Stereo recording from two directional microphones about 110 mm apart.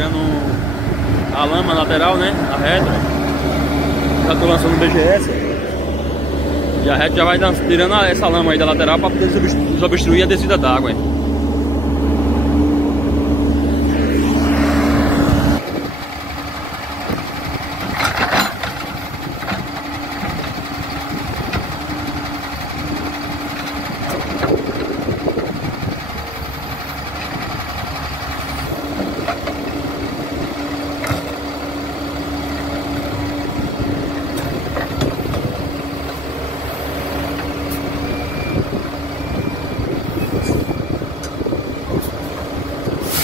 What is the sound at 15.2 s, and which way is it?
Vehicle, 30° right (ahead or behind).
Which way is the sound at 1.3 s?
Centre (ahead or behind).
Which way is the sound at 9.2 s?
25° right (ahead or behind).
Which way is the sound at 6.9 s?
Centre (ahead or behind).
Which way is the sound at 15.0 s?
15° right (ahead or behind).